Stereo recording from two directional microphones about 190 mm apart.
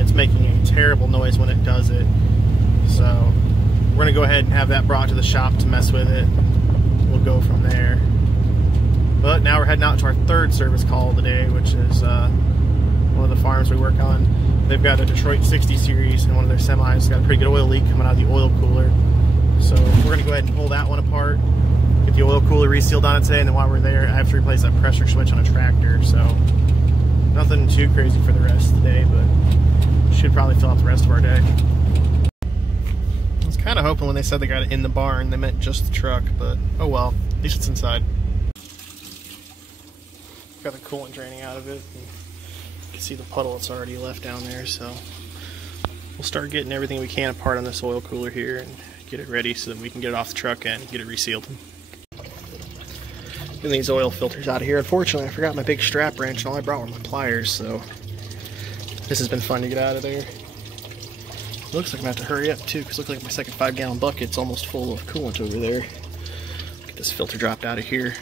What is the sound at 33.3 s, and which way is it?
Speech, centre (ahead or behind).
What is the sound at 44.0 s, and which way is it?
Speech, 5° right (ahead or behind).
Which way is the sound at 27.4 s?
25° left (ahead or behind).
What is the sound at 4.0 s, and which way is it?
Speech, 30° left (ahead or behind).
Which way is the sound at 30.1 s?
25° left (ahead or behind).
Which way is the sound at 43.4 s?
20° right (ahead or behind).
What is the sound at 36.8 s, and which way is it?
Speech, centre (ahead or behind).